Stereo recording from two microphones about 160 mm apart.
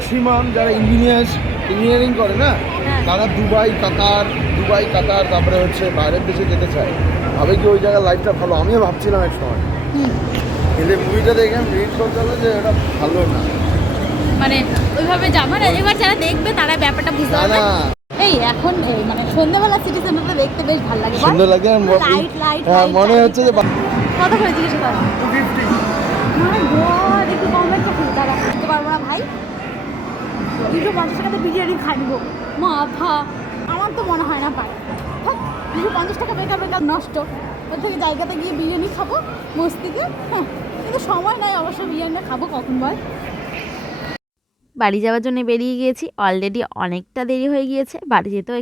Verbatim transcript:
Maximum যারা engineer engineering করে না তারা দুবাই কাতার দুবাই কাতার তারপরে হচ্ছে বাইরের দেশে যেতে চায়, ভাবে কি ওই জায়গার লাইফটা ভালো। আমিও ভাবছিলাম এক সময়, কিন্তু মুভিটা দেখে আমি রিড করতে হলো যে এটা ভালো না, মানে ওইভাবে যাবো না। এবার যারা দেখবে তারা ব্যাপারটা বুঝতে পারবে। এই এখন মানে সন্ধ্যাবেলা সিটি সেন্টারটা দেখতে বেশ ভালো লাগে, সুন্দর লাগে। লাইট লাইট হ্যাঁ মনে হচ্ছে যে কত করে জিজ্ঞেস করা দুশো পঞ্চাশ। মাই গড, একটু কমে তো ফুল টাকা করতে পারবো না ভাই। দুশো পঞ্চাশ টাকাতে বিরিয়ানি খাই নিবো মাথা, আমার তো মনে হয় না পারে। দুশো পঞ্চাশ টাকা বেকার বেকার নষ্ট, ওর থেকে জায়গাতে গিয়ে বিরিয়ানি খাবো মস্তিকে। হ্যাঁ কিন্তু সময় নাই অবশ্য বিরিয়ানিটা খাবো কখন বল। বাড়ি যাওয়ার জন্য বেরিয়ে গিয়েছি, অলরেডি অনেকটা দেরি হয়ে গিয়েছে। বাড়ি যেতেও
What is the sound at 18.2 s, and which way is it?
Speech, 15° left (ahead or behind).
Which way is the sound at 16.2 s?
5° left (ahead or behind).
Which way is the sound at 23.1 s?
45° right (ahead or behind).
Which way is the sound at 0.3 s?
45° right (ahead or behind).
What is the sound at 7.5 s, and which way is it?
Speech, 25° right (ahead or behind).